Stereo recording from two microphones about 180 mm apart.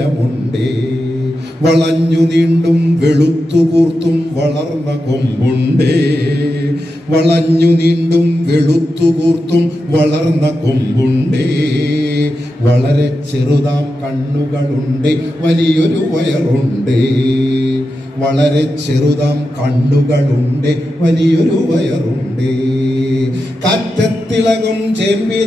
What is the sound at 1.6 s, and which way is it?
Mantra, 70° right (ahead or behind).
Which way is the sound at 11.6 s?
70° right (ahead or behind).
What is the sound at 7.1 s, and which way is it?
Mantra, 65° right (ahead or behind).